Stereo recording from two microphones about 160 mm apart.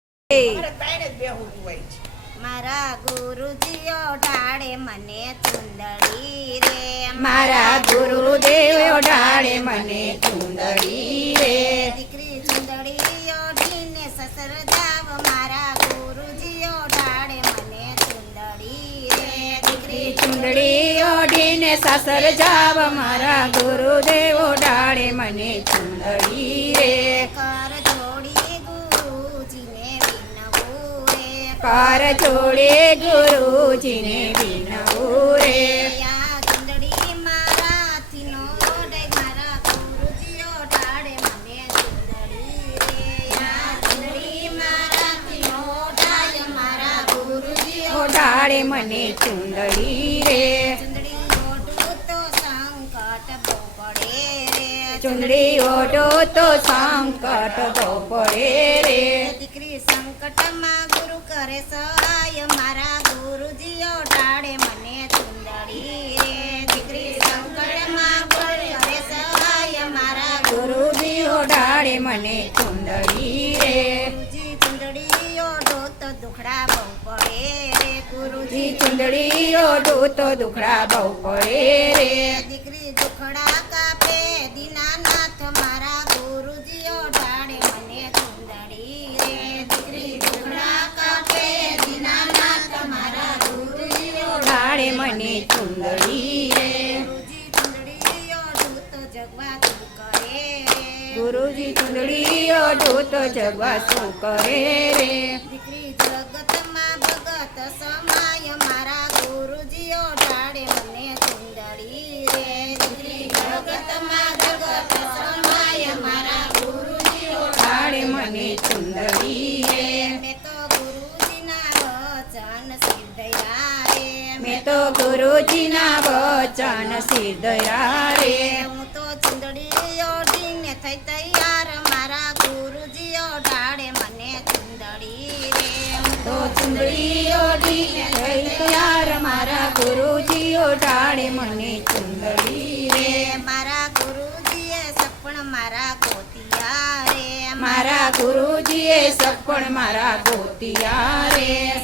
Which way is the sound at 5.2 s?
5° right (ahead or behind).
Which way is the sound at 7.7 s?
10° left (ahead or behind).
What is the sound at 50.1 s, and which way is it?
Music, 5° left (ahead or behind).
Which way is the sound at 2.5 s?
5° right (ahead or behind).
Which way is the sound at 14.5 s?
20° right (ahead or behind).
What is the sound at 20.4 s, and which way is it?
Female singing, 10° left (ahead or behind).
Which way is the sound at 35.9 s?
35° right (ahead or behind).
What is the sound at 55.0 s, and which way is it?
Music, 10° left (ahead or behind).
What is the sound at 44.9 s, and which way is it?
Hands, 65° left (ahead or behind).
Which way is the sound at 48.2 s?
10° left (ahead or behind).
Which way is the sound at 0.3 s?
5° left (ahead or behind).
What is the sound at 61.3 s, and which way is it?
Clapping, 40° left (ahead or behind).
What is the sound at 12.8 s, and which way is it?
Clapping, 20° right (ahead or behind).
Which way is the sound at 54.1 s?
20° right (ahead or behind).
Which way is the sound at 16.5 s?
20° right (ahead or behind).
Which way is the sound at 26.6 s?
10° left (ahead or behind).